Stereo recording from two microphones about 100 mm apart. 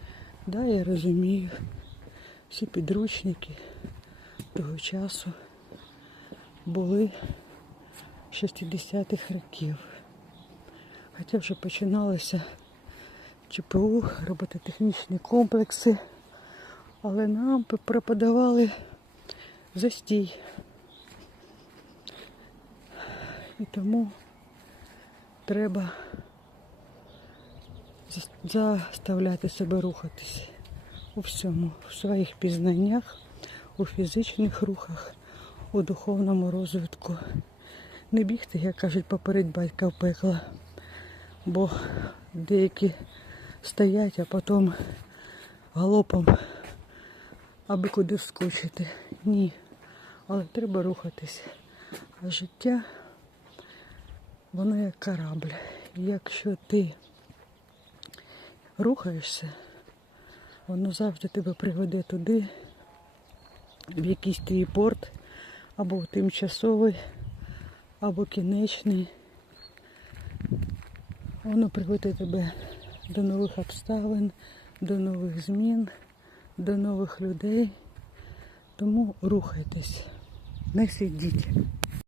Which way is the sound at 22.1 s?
60° left (ahead or behind).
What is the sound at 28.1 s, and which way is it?
Speech, 80° left.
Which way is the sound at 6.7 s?
75° left (ahead or behind).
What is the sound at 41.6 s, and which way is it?
Speech, 60° left (ahead or behind).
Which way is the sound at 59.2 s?
55° left (ahead or behind).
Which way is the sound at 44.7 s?
45° left (ahead or behind).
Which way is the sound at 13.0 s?
60° left (ahead or behind).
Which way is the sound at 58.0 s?
40° left (ahead or behind).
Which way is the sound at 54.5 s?
35° left (ahead or behind).